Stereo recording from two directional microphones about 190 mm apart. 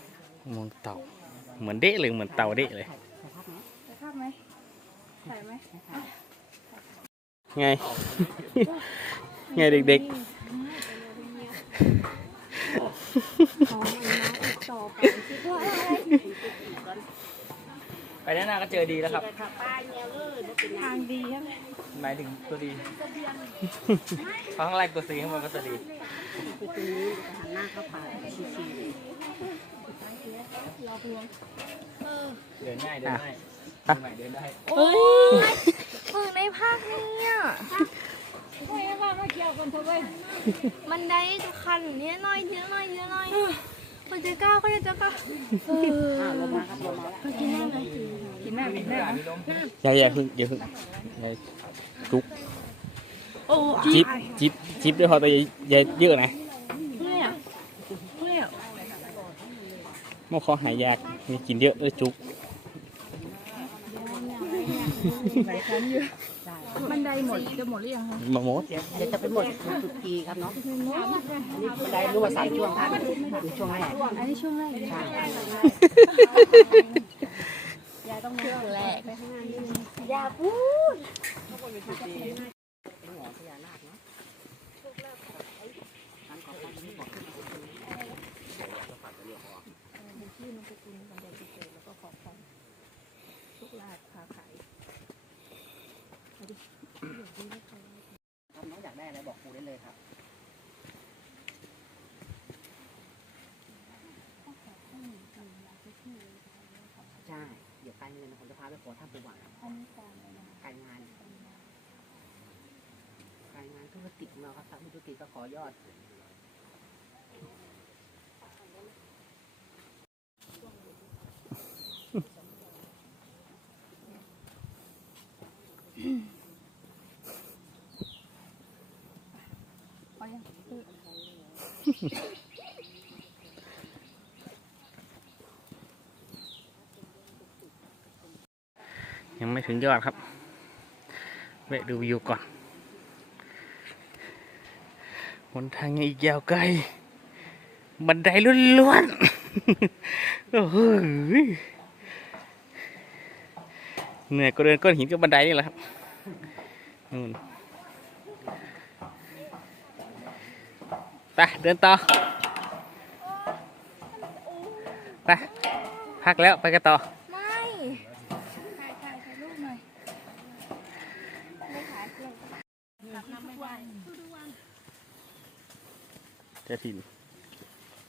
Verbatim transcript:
มองเต่าเหมือนเด๊ะเลยเหมือนเต่าเด๊ะเลยภาพไหมถ่ายไหมไงไงเด็กๆไปด้านหน้าก็เจอดีแล้วครับทางดีใช่ไหมหมายถึงตัวดีข้างล่างตัวซีข้างบนก็ตัวดีไปตรงนี้หันหน้าเข้าป่าชิวๆเดินง่ายเดินง่ายเดินได้โอ้ยเออในภาคนี้อ่ะมันได้ทุกคันเนี่ยน้อยเยอะน้อยเยอะน้อยคนจะก้าวก็จะก้าวเออลงมาครับลงมาแล้วกินได้ไหมกินได้ไหมได้อย่าอย่าพึ่งอย่าพึ่งจุกจิ๊บจิ๊บจิ๊บด้วยพอตัวใหญ่เยอะนะมอคอหายยากมีกินเยอะเลยจุกบันไดหมดจะหมดหรือยังคะหมดเดี๋ยวจะไปหมดทุกทีครับเนาะบันไดรู้ว่าสามช่วงครับช่วงแรกอันนี้ช่วงแรกใช่ยายต้องช่วงแรกยาพูดน้องอยากได้อะไรบอกครูได้เลยครับใช่เดี๋ยวการเงินผมจะพาไปขอท่านผู้ว่าการงานการงานธุรกิจของเราครับทำธุรกิจก็ขอยอดยังไม่ถึงยอดครับแวะดูวิวก่อนหนทางยังอีกยาวไกลบันไดล้วนๆโอ้โหเหนื่อยก็เดินก้อนหินกับบันไดนี่แหละครับนู่นไปเดินต่อไปพักแล้วไปกันต่อไม่ถ่ายถ่ายถ่ายรูปหน่อยไม่ถ่ายเลยหลับน้ำไม่ได้เจ้าถิ่น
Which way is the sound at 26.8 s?
Centre (ahead or behind).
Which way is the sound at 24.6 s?
Centre (ahead or behind).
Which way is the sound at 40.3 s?
25° right (ahead or behind).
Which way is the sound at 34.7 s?
30° right (ahead or behind).